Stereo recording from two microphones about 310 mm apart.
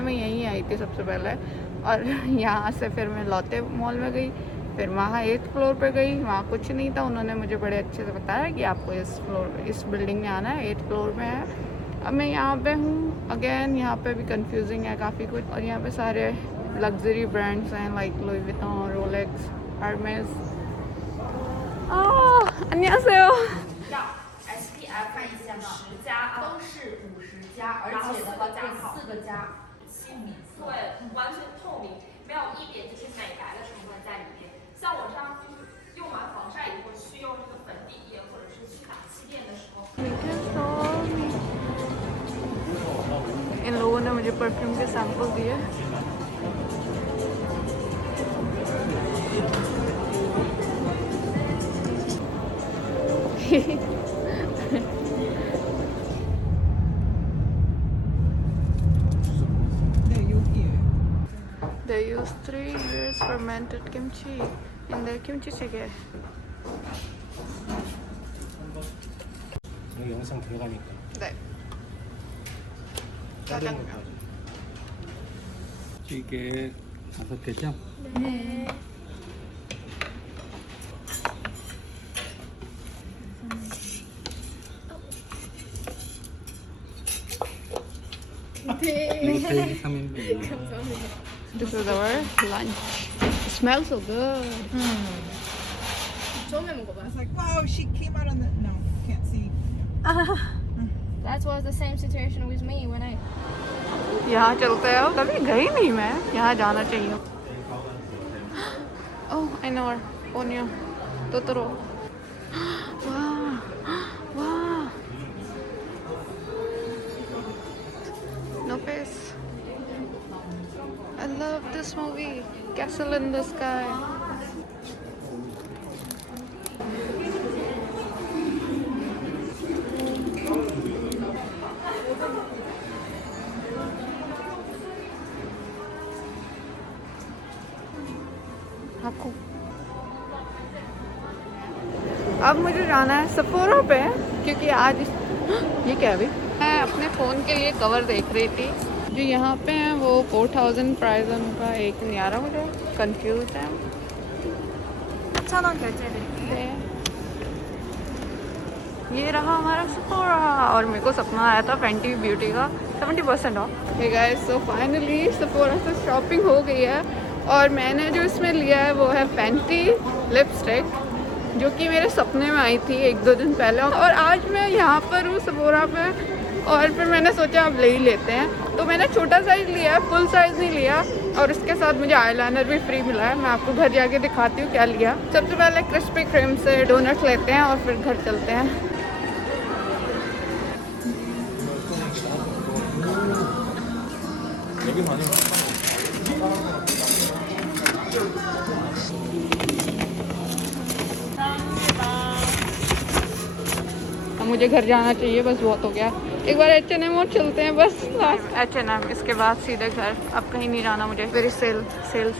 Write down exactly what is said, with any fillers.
मैं यहीं आई थी सबसे पहले, और यहाँ से फिर मैं लौते मॉल में गई, फिर वहाँ एट्थ फ्लोर पे गई, वहाँ कुछ नहीं था। उन्होंने मुझे बड़े अच्छे से बताया कि आपको इस फ्लोर इस बिल्डिंग में आना है, एट्थ फ्लोर में है। अब मैं यहाँ पे हूँ अगेन, यहाँ पे भी कंफ्यूजिंग है काफ़ी कुछ, और यहाँ पे सारे लग्जरी ब्रांड्स हैं like Louis Vuitton, Rolex, Hermès. 안녕하세요。S P F 一下十加都是五十加，而且的话加四个加亲民色，对，完全透明，没有一点就是美白的成分在里面。像我这样就是用完防晒以后去用这个粉底液或者是去打气垫的时候。इन लोगों ने मुझे परफ्यूम के सैंपल दिए। They use three years fermented kimchi in their kimchi jjigae. 영상 들어가니까. 네. 짜장면. 찌개 다섯 개죠? 네. This is our lunch. It smells so good. Mm. I was like, wow, she came out on the... No, can't see. Uh, that was the same situation with me when I... यहाँ चलते हैं, कभी गई नहीं मैं, यहाँ जाना चाहिए. Oh, I know her. Ponyo. Totoro. Wow. Wow. No face. I love this movie, Castle in the Sky. आपको अब मुझे जाना है सफोरा पे, क्योंकि आज ये क्या है, मैं अपने फ़ोन के लिए कवर देख रही थी जो यहाँ पे हैं, वो फोर थाउजेंड प्राइस है उनका, एक नहीं आ रहा मुझे, कंफ्यूज है। अच्छा 결제해드릴게요। ये रहा हमारा सफोरा, और मेरे को सपना आया था फेंटी ब्यूटी का seventy percent of. Hey guys, so finally Sephora से शॉपिंग हो गई है, और मैंने जो इसमें लिया है वो है फेंटी लिपस्टिक, जो कि मेरे सपने में आई थी एक दो दिन पहले, और आज मैं यहाँ पर हूँ सफोरा पे, और फिर मैंने सोचा अब ले ही लेते हैं, तो मैंने छोटा साइज़ लिया है, फुल साइज़ नहीं लिया, और इसके साथ मुझे आईलाइनर भी फ्री मिला है। मैं आपको घर जाके दिखाती हूँ क्या लिया। सबसे पहले क्रिस्पी क्रीम से डोनट लेते हैं और फिर घर चलते हैं। मुझे घर जाना चाहिए, बस बहुत हो गया। एक बार एच एन एम और चलते हैं बस, एच एन एम, इसके बाद सीधे घर। अब कहीं नहीं जाना मुझे, मेरी सेल सेल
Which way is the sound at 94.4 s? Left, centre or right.
Centre.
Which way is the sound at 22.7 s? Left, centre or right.
Centre.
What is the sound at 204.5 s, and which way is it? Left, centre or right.
Speech, centre.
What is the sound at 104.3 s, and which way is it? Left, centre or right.
Speech, centre.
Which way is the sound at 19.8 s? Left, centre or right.
Centre.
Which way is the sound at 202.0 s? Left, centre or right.
Centre.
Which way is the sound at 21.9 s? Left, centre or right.
Centre.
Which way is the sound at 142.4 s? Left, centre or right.
Centre.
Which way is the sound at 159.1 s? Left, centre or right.
Centre.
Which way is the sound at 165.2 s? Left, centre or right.
Centre.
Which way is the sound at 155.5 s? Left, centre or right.
Centre.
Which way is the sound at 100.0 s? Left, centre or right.
Centre.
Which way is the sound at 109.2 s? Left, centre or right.
Centre.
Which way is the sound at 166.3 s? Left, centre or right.
Centre.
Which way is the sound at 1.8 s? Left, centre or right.
Centre.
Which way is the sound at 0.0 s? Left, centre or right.
Centre.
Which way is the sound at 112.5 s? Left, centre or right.
Centre.